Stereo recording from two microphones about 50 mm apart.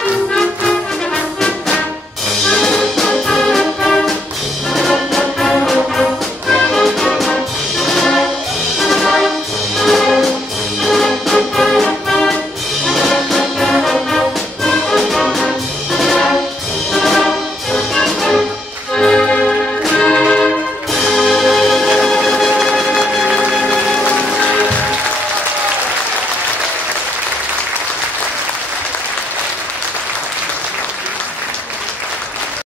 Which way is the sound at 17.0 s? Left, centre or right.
Centre.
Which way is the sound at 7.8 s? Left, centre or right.
Centre.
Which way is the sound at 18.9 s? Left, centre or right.
Centre.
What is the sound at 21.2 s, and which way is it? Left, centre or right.
Music, centre.